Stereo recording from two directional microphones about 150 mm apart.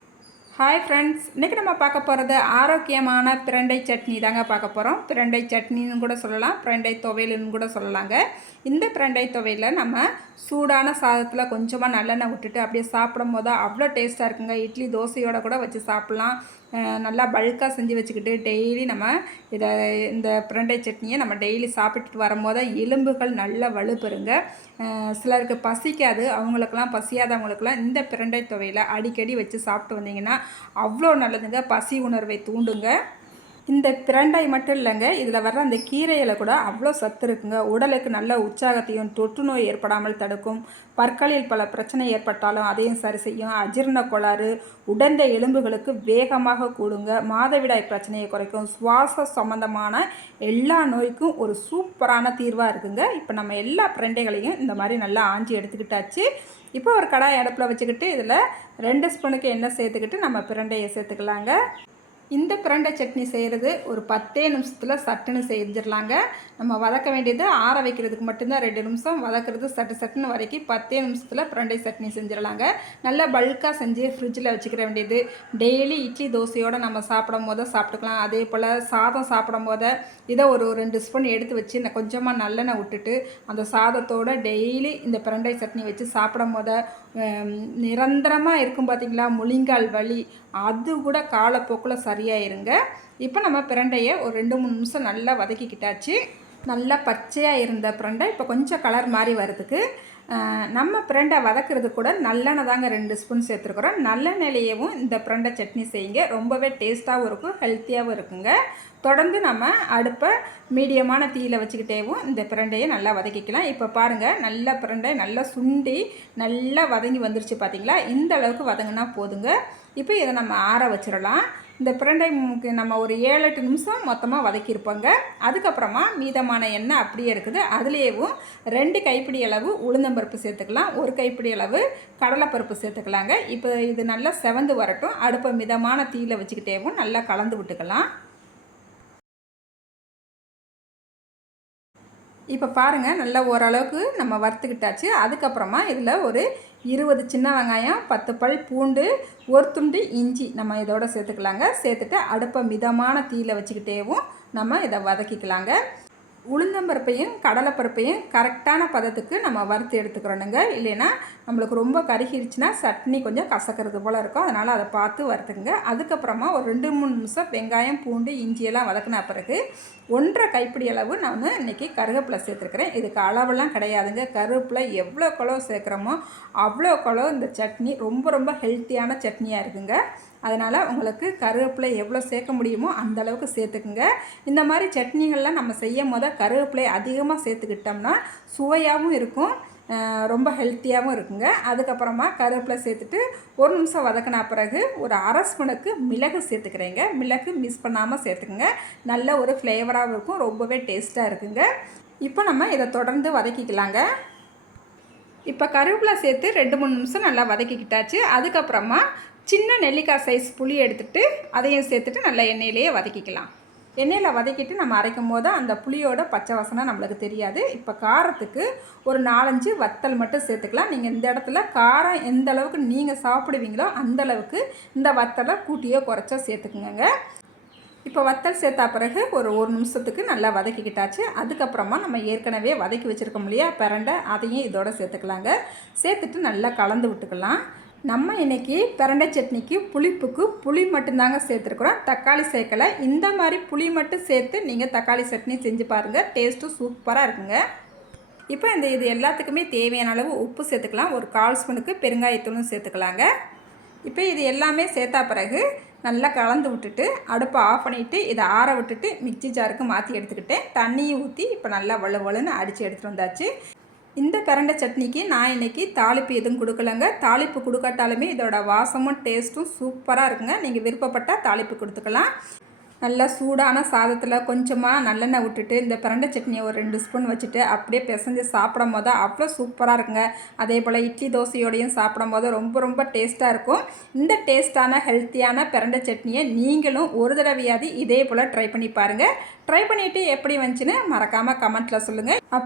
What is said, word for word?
Hi friends, இன்றைக்கி நம்ம பார்க்க போகிறது ஆரோக்கியமான பிரண்டை சட்னி தாங்க பார்க்க போகிறோம். பிரண்டை சட்னின்னு கூட சொல்லலாம், பிரண்டை துவையல்னு கூட சொல்லலாங்க. இந்த பிரண்டை துவையலில் நம்ம சூடான சாதத்தில் கொஞ்சமாக நல்லெண்ணெய் விட்டுட்டு அப்படியே சாப்பிடும் போது அவ்வளோ டேஸ்ட்டாக இருக்குங்க. இட்லி தோசையோடு கூட வச்சு சாப்பிட்லாம். நல்லா பல்காக செஞ்சு வச்சுக்கிட்டு டெய்லி நம்ம இதை இந்த பிரண்டை சட்னியை நம்ம டெய்லி சாப்பிட்டுட்டு வரும்போது எலும்புகள் நல்லா வலுப்பெறுங்க. சிலருக்கு பசிக்காது, அவங்களுக்கெல்லாம் பசியாதவங்களுக்கெல்லாம் இந்த பிரண்டை துவையலை அடிக்கடி வச்சு சாப்பிட்டு வந்தீங்கன்னா அவ்வளோ நல்லதுங்க. பசி உணர்வை தூண்டுங்க. இந்த பிரண்டை மட்டும் இல்லைங்க, இதில் வர்ற அந்த கீரையில் கூட அவ்வளோ சத்து இருக்குங்க. உடலுக்கு நல்ல உற்சாகத்தையும் தொற்று நோய் ஏற்படாமல் தடுக்கும். பற்களில் பல பிரச்சனை ஏற்பட்டாலும் அதையும் சரி செய்யும். அஜீரண கோளாறு, உடந்த எலும்புகளுக்கு வேகமாக கூடுங்க. மாதவிடாய் பிரச்சனையை குறைக்கும். சுவாச சம்பந்தமான எல்லா நோய்க்கும் ஒரு சூப்பரான தீர்வாக இருக்குங்க. இப்போ நம்ம எல்லா பிரண்டைகளையும் இந்த மாதிரி நல்லா ஆஞ்சி எடுத்துக்கிட்டாச்சு. இப்போ ஒரு கடாய் அடுப்பில் வச்சுக்கிட்டு இதில் ரெண்டு ஸ்பூனுக்கு எண்ணெய் சேர்த்துக்கிட்டு நம்ம பிரண்டையை சேர்த்துக்கலாங்க. இந்த பிரண்டை சட்னி செய்கிறது ஒரு பத்தே நிமிஷத்தில் சட்டுன்னு செஞ்சிடலாங்க. நம்ம வதக்க வேண்டியது ஆற வைக்கிறதுக்கு மட்டும்தான் ரெண்டு நிமிஷம், வதக்கிறது சட்டு சட்டுன்னு வரைக்கும் பத்தே நிமிஷத்தில் பிரண்டை சட்னி செஞ்சிடலாங்க. நல்லா பல்காக செஞ்சு ஃப்ரிட்ஜில் வச்சுக்கிற வேண்டியது. டெய்லி இட்லி தோசையோடு நம்ம சாப்பிடும் போது சாப்பிட்டுக்கலாம். அதே போல் சாதம் சாப்பிடும் போது இதை ஒரு ரெண்டு ஸ்பூன் எடுத்து வச்சு கொஞ்சமாக நல்லெண்ணெய் விட்டுட்டு அந்த சாதத்தோடு டெய்லி இந்த பிரண்டை சட்னி வச்சு சாப்பிடும் போது நிரந்தரமாக இருக்கும் பார்த்திங்களா, முழங்கால் வலி அது கூட காலப்போக்கில் சரியாயிருங்க. இப்போ நம்ம பிரண்டையை ஒரு ரெண்டு மூணு நிமிஷம் நல்லா வதக்கிக்கிட்டாச்சு. நல்லா பச்சையாக இருந்த பிரண்டை இப்போ கொஞ்சம் கலர் மாதிரி வருதுக்கு நம்ம பிரண்டை வதக்கிறது கூட நல்லெண்ணெய் தாங்க ரெண்டு ஸ்பூன் சேர்த்துருக்குறோம். நல்லெண்ணெயிலேயும் இந்த பிரண்டை சட்னி செய்யுங்க. ரொம்பவே டேஸ்ட்டாகவும் இருக்கும், ஹெல்த்தியாகவும் இருக்குங்க. தொடர்ந்து நம்ம அடுப்பை மீடியமான தீயில் வச்சுக்கிட்டேவும் இந்த பிரண்டையை நல்லா வதக்கிக்கலாம். இப்போ பாருங்கள், நல்லா பிரண்டை நல்லா சுண்டி நல்லா வதங்கி வந்துருச்சு பார்த்திங்களா. இந்த அளவுக்கு வதங்கினா போதுங்க. இப்போ இதை நம்ம ஆற வச்சிடலாம். இந்த பிரண்டை நம்ம ஒரு ஏழு எட்டு நிமிஷம் மொத்தமாக வதக்கியிருப்போங்க. அதுக்கப்புறமா மீதமான எண்ணெய் அப்படியே இருக்குது. அதுலேயும் ரெண்டு கைப்பிடி அளவு உளுந்தம்பருப்பு சேர்த்துக்கலாம், ஒரு கைப்பிடி அளவு கடலைப்பருப்பு சேர்த்துக்கலாங்க. இப்போ இது நல்லா செவந்து வரட்டும். அடுப்பை மிதமான தீயில் வச்சுக்கிட்டேவும் நல்லா கலந்து விட்டுக்கலாம். இப்போ பாருங்கள், நல்லா ஓரளவுக்கு நம்ம வறுத்துக்கிட்டாச்சு. அதுக்கப்புறமா இதில் ஒரு இருபது சின்ன வெங்காயம், பத்து பல் பூண்டு, ஒரு துண்டு இஞ்சி நம்ம இதோட சேர்த்துக்கலாங்க. சேர்த்துட்டு அடுப்பை மிதமான தீயில் வச்சுக்கிட்டேவும் நம்ம இதை வதக்கிக்கலாங்க. உளுந்தம்பருப்பையும் கடலைப்பருப்பையும் கரெக்டான பதத்துக்கு நம்ம வறுத்து எடுத்துக்கிறோனுங்க. இல்லைன்னா நம்மளுக்கு ரொம்ப கருகிருச்சுன்னா சட்னி கொஞ்சம் கசக்கிறது போல் இருக்கும். அதனால் அதை பார்த்து வறுத்துக்குங்க. அதுக்கப்புறமா ஒரு ரெண்டு மூணு நிமிஷம் வெங்காயம், பூண்டு, இஞ்சியெல்லாம் வதக்கின பிறகு ஒன்றரை கைப்பிடி அளவு நான் இன்றைக்கி கருவேப்பிலை சேர்த்துருக்கிறேன். இதுக்கு அளவெல்லாம் கிடையாதுங்க. கருவேப்பிலை எவ்வளோ கிலோ சேர்க்குறோமோ அவ்வளோ கிலோ இந்த சட்னி ரொம்ப ரொம்ப ஹெல்த்தியான சட்னியாக இருக்குங்க. அதனால் உங்களுக்கு கருவேப்பிலை எவ்வளோ சேர்க்க முடியுமோ அந்தளவுக்கு சேர்த்துக்குங்க. இந்த மாதிரி சட்னிகள்லாம் நம்ம செய்யும் போது கருவேப்பிலை அதிகமாக சேர்த்துக்கிட்டோம்னா சுவையாகவும் இருக்கும், ரொம்ப ஹெல்த்தியாகவும் இருக்குங்க. அதுக்கப்புறமா கருவேப்பிலை சேர்த்துட்டு ஒரு நிமிஷம் வதக்கின பிறகு ஒரு அரை ஸ்பூனுக்கு மிளகு சேர்த்துக்கிறேங்க. மிளகு மிஸ் பண்ணாமல் சேர்த்துக்குங்க. நல்ல ஒரு ஃப்ளேவராகவும் இருக்கும், ரொம்பவே டேஸ்ட்டாக இருக்குங்க. இப்போ நம்ம இதை தொடர்ந்து வதக்கிக்கலாங்க. இப்போ கருவேப்பிலை சேர்த்து ரெண்டு மூணு நிமிஷம் நல்லா வதக்கிக்கிட்டாச்சு. அதுக்கப்புறமா சின்ன நெல்லிக்காய் சைஸ் புளி எடுத்துகிட்டு அதையும் சேர்த்துட்டு நல்லா எண்ணெயிலேயே வதக்கிக்கலாம். எண்ணெயில் வதக்கிட்டு நம்ம அரைக்கும் போது அந்த புளியோட பச்சை வாசனை நம்மளுக்கு தெரியாது. இப்போ காரத்துக்கு ஒரு நாலஞ்சு வத்தல் மட்டும் சேர்த்துக்கலாம். நீங்கள் இந்த இடத்துல காரம் எந்த அளவுக்கு நீங்கள் சாப்பிடுவீங்களோ அந்தளவுக்கு இந்த வத்தலை கூட்டியோ குறைச்சோ சேர்த்துக்குங்க. இப்போ வத்தல் சேர்த்தா பிறகு ஒரு ஒரு நிமிஷத்துக்கு நல்லா வதக்கிக்கிட்டாச்சு. அதுக்கப்புறமா நம்ம ஏற்கனவே வதக்கி வச்சுருக்கோம் இல்லையா பிரண்டை, அதையும் இதோடு சேர்த்துக்கலாங்க. சேர்த்துட்டு நல்லா கலந்து விட்டுக்கலாம். நம்ம இன்றைக்கி பிரண்டை சட்னிக்கு புளிப்புக்கு புளி மட்டும்தாங்க சேர்த்துருக்குறோம், தக்காளி சேர்க்கலை. இந்த மாதிரி புளி மட்டும் சேர்த்து நீங்கள் தக்காளி சட்னி செஞ்சு பாருங்கள், டேஸ்ட்டும் சூப்பராக இருக்குங்க. இப்போ இந்த இது எல்லாத்துக்குமே தேவையான அளவு உப்பு சேர்த்துக்கலாம். ஒரு கால் ஸ்பூனுக்கு பெருங்காயத்தூளும் சேர்த்துக்கலாங்க. இப்போ இது எல்லாமே சேர்த்தா பிறகு நல்லா கலந்து விட்டுட்டு அடுப்பை ஆஃப் பண்ணிவிட்டு இதை ஆற விட்டுட்டு மிக்சி ஜாருக்கு மாற்றி எடுத்துக்கிட்டேன். தண்ணியை ஊற்றி இப்போ நல்லா வலு வலுன்னு அடித்து எடுத்துகிட்டு வந்தாச்சு. இந்த பிரண்டை சட்னிக்கு நான் இன்றைக்கி தாளிப்பு எதுவும் கொடுக்கலங்க. தாளிப்பு கொடுக்காட்டாலுமே இதோட வாசமும் டேஸ்ட்டும் சூப்பராக இருக்குங்க. நீங்கள் விருப்பப்பட்டால் தாளிப்பு கொடுத்துக்கலாம். நல்லா சூடான சாதத்தில் கொஞ்சமாக நல்லெண்ணெய் விட்டுட்டு இந்த பிரண்டை சட்னியை ஒரு ரெண்டு ஸ்பூன் வச்சுட்டு அப்படியே பிசைஞ்சு சாப்பிடும் போது அவ்வளோ சூப்பராக இருக்குங்க. அதே போல் இட்லி தோசையோடையும் சாப்பிடும் போது ரொம்ப ரொம்ப டேஸ்ட்டாக இருக்கும். இந்த டேஸ்ட்டான ஹெல்த்தியான பிரண்டை சட்னியை நீங்களும் ஒரு தடவையாவது இதே போல் ட்ரை பண்ணி பாருங்கள். ட்ரை பண்ணிவிட்டு எப்படி வந்துச்சுன்னு மறக்காமல் கமெண்ட்டில் சொல்லுங்கள்.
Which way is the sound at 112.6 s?
25° right (ahead or behind).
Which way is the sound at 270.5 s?
20° right (ahead or behind).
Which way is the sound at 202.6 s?
25° right (ahead or behind).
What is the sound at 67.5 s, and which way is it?
A woman's voice, 25° right (ahead or behind).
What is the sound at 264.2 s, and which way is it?
A woman's voice, 20° right (ahead or behind).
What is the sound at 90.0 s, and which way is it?
A woman's voice, 25° right (ahead or behind).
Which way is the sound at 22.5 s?
25° right (ahead or behind).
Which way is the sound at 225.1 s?
25° right (ahead or behind).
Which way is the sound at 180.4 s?
25° right (ahead or behind).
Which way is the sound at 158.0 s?
25° right (ahead or behind).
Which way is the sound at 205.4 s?
20° right (ahead or behind).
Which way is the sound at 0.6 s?
20° right (ahead or behind).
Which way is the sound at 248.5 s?
20° right (ahead or behind).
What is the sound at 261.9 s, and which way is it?
A woman's voice, 25° right (ahead or behind).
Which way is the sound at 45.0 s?
20° right (ahead or behind).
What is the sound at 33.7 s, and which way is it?
A woman's voice, 20° right (ahead or behind).